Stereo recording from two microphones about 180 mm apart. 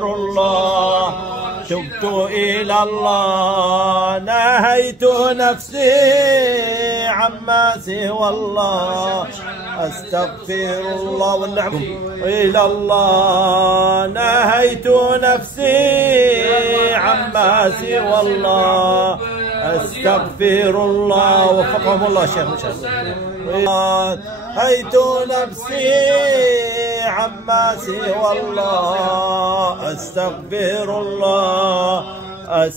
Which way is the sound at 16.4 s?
10° right (ahead or behind).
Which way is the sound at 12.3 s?
15° right (ahead or behind).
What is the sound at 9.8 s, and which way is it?
Speech, 15° right (ahead or behind).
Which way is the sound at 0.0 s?
5° right (ahead or behind).